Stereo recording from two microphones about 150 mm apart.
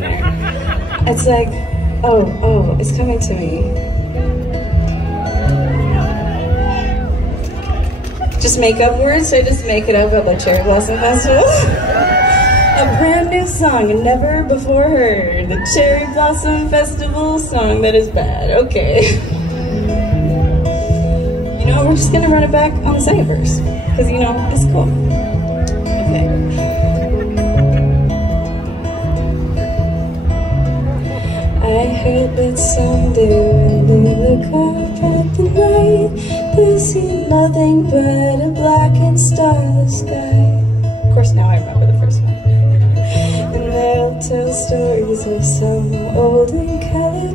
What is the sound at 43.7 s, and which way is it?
Music, 50° left (ahead or behind).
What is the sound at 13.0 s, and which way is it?
A woman's voice, 55° left (ahead or behind).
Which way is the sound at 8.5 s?
55° left (ahead or behind).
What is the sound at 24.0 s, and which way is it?
Speech, 55° left (ahead or behind).